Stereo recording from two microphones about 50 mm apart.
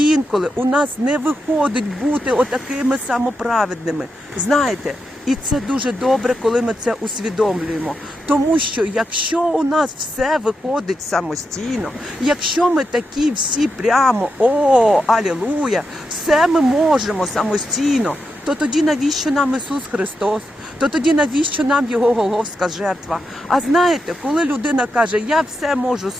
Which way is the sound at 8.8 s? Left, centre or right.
Centre.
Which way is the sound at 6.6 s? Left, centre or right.
Centre.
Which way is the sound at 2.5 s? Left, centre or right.
Centre.